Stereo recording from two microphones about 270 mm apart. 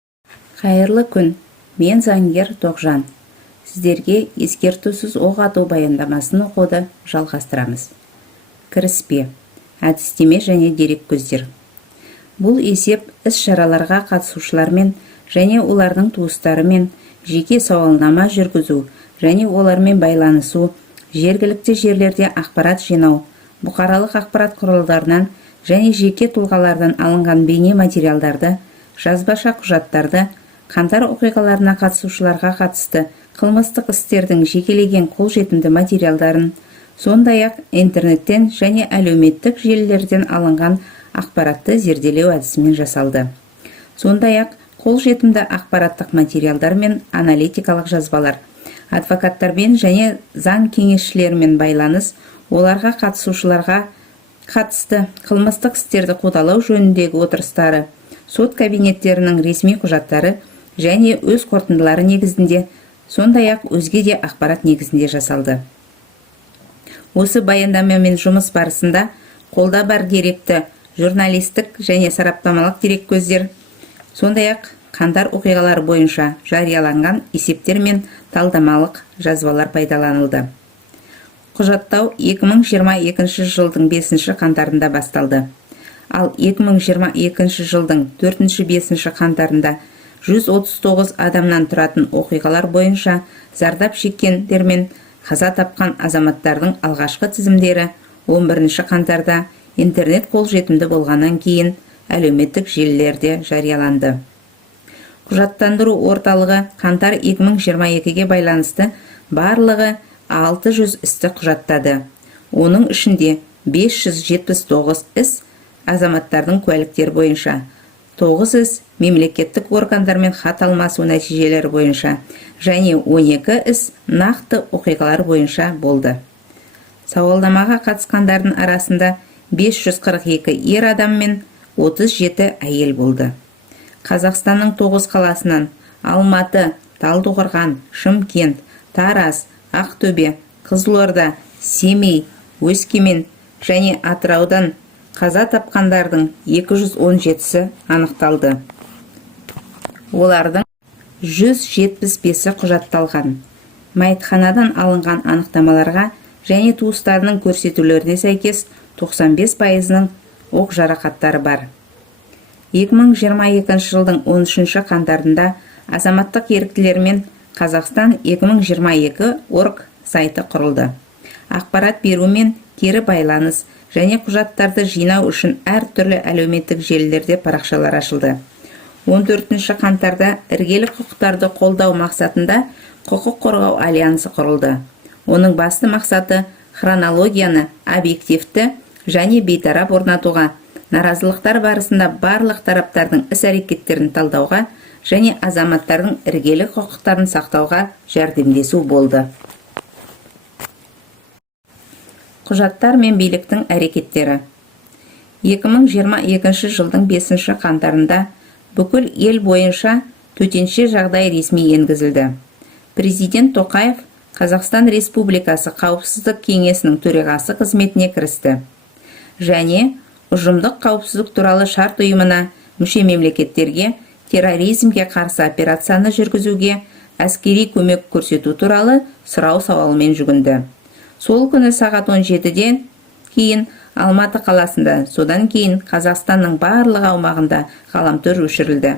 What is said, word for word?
Қайырлы күн, мен заңгер Тоғжан. Сіздерге ескертусіз оқ ату баяндамасын оқуды жалғастырамыз. Кіріспе, әдістеме және дерек көздер. Бұл есеп іс-шараларға қатысушылармен және олардың туыстарымен жеке сауалнама жүргізу және олармен байланысу, жергілікті жерлерде ақпарат жинау, бұқаралық ақпарат құралдарынан және жеке тұлғалардан алынған бейне материалдарды, жазбаша құжаттарды, қаңтар оқиғаларына қатысушыларға қатысты қылмыстық істердің жекелеген қолжетімді материалдарын, сондай-ақ интернеттен және әлеуметтік желілерден алынған ақпаратты зерделеу әдісімен жасалды. Сондай-ақ қолжетімді ақпараттық материалдар мен аналитикалық жазбалар, адвокаттармен және заң кеңесшілерімен байланыс, оларға қатысушыларға қатысты қылмыстық істерді қудалау жөніндегі отырыстары, сот кабинеттерінің ресми құжаттары және өз қорытындылары негізінде, сондай-ақ өзге де ақпарат негізінде жасалды. Осы баяндамамен жұмыс барысында қолда бар деректі журналистік және сараптамалық дерек көздер, сондай-ақ қаңтар оқиғалар бойынша жарияланған есептер мен талдамалық жазбалар пайдаланылды. Құжаттау екі мың жиырма екінші жылдың бесінші қаңтарында басталды. Ал екі мың жиырма екінші жылдың төртінші бесінші қаңтарында жүз отыз тоғыз адамнан тұратын оқиғалар бойынша зардап шеккендер мен қаза тапқан азаматтардың алғашқы тізімдері он бірінші қаңтарда интернет қолжетімді болғаннан кейін әлеуметтік желілерде жарияланды. Құжаттандыру орталығы қаңтар екі мың жиырма екіге байланысты барлығы алты жүз істі құжаттады. Оның ішінде бес жүз жетпіс тоғыз іс азаматтардың куәліктері бойынша, тоғыз іс мемлекеттік органдармен хат алмасу нәтижелері бойынша және он екі іс нақты оқиғалар бойынша болды. Сауалнамаға қатысқандардың арасында бес жүз қырық екі ер адам мен отыз жеті әйел болды. Қазақстанның тоғыз қаласынан Алматы, Талдықорған, Шымкент, Тараз, Ақтөбе, Қызылорда, Семей, Өскемен және Атыраудан қаза тапқандардың екі жүз он жетісі анықталды. Олардың жүз жетпіс бесі құжатталған. Мәйітханадан алынған анықтамаларға және туыстарының көрсетулеріне сәйкес тоқсан бес пайызының оқ жарақаттары бар. екі мың жиырма екінші жылдың он үшінші қаңтарында азаматтық еріктілермен Қазақстан екі мың жиырма екі орг сайты құрылды. Ақпарат беру мен кері байланыс және құжаттарды жинау үшін әр түрлі әлеуметтік желілерде парақшалар ашылды. он төртінші қаңтарда іргелік құқықтарды қолдау мақсатында құқық қорғау альянсы құрылды. Оның басты мақсаты хронологияны объективті және бейтарап орнатуға, наразылықтар барысында барлық тараптардың іс-әрекеттерін талдауға және азаматтардың іргелік құқықтарын сақтауға жәрдемдесу болды. Құжаттар мен биліктің әрекеттері. екі мың жиырма екінші жылдың бесінші қаңтарында бүкіл ел бойынша төтенше жағдай ресми енгізілді. Президент Тоқаев Қазақстан Республикасы Қауіпсіздік кеңесінің төрағасы қызметіне кірісті және ұжымдық қауіпсіздік туралы шарт ұйымына мүше мемлекеттерге терроризмге қарсы операцияны жүргізуге әскери көмек көрсету туралы сұрау сауалымен жүгінді. Сол күні сағат он жетіден кейін Алматы қаласында, содан кейін Қазақстанның барлық аумағында ғаламтор өшірілді.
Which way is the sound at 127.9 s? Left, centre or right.
Left.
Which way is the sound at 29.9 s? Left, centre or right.
Left.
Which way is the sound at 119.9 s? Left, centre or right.
Left.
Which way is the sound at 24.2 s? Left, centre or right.
Left.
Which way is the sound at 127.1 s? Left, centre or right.
Left.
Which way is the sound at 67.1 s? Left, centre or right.
Left.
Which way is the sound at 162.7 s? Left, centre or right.
Left.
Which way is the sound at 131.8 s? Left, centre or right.
Left.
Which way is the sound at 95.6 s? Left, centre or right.
Left.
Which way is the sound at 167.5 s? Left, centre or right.
Left.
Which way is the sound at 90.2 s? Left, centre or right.
Left.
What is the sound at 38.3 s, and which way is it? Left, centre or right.
Speech, left.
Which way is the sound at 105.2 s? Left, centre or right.
Left.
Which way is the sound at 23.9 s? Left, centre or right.
Left.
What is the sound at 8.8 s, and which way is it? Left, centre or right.
Speech, left.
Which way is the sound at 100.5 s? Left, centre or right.
Left.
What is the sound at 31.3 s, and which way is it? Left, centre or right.
Speech, left.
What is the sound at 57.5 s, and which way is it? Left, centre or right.
Speech, left.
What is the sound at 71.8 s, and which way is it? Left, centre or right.
Speech, left.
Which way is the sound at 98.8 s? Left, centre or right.
Left.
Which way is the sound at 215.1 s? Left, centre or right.
Left.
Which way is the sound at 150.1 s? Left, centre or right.
Left.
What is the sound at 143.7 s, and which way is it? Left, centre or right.
Speech, left.